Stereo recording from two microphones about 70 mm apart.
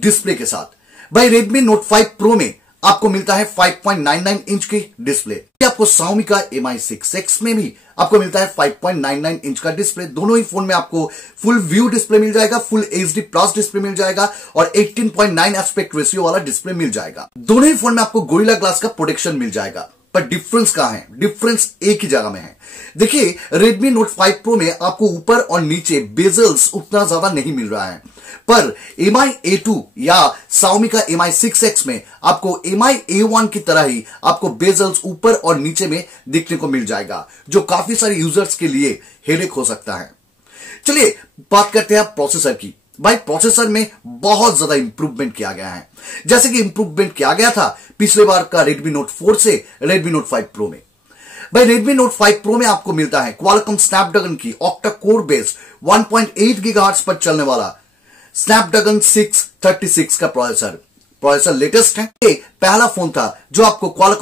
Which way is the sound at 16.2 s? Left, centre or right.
Left.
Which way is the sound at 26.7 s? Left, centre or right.
Centre.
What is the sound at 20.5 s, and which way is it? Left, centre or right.
Speech, left.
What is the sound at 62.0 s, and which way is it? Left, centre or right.
Speech, centre.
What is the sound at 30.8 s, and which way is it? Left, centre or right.
Speech, centre.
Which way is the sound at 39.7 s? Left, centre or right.
Centre.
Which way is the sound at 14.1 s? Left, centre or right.
Centre.